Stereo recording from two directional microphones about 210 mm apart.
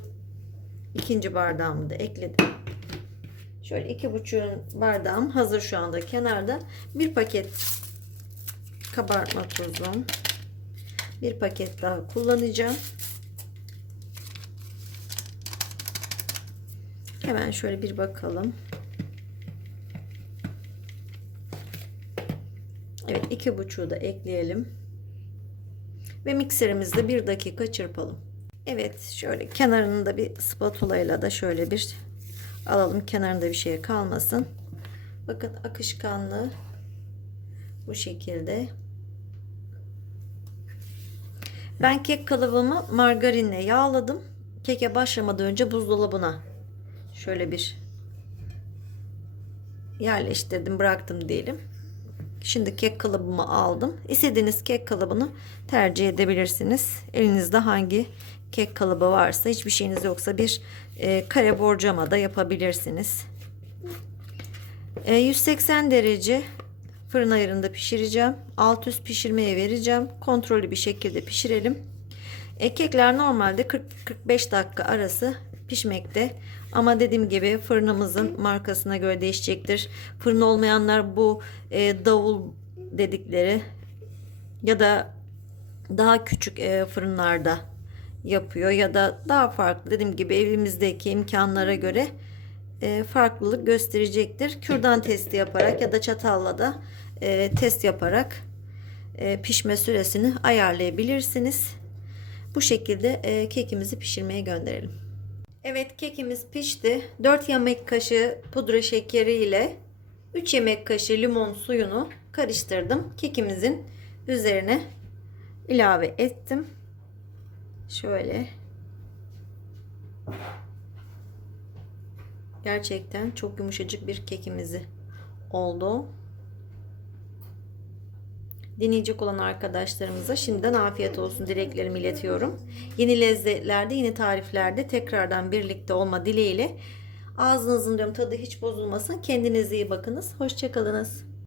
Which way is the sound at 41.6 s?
50° left (ahead or behind).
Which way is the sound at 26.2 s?
50° left (ahead or behind).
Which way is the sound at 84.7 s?
50° left (ahead or behind).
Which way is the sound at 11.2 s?
45° left (ahead or behind).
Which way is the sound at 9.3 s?
Centre (ahead or behind).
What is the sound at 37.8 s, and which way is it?
Speech, 45° left (ahead or behind).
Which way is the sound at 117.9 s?
50° left (ahead or behind).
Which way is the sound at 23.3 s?
50° left (ahead or behind).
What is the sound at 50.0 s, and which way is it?
A woman's voice, 50° left (ahead or behind).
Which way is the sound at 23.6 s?
50° left (ahead or behind).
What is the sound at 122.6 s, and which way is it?
Speech, 40° left (ahead or behind).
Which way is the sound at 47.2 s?
55° left (ahead or behind).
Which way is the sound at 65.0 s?
50° left (ahead or behind).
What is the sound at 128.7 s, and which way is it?
Speech, 35° left (ahead or behind).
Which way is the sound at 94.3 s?
50° left (ahead or behind).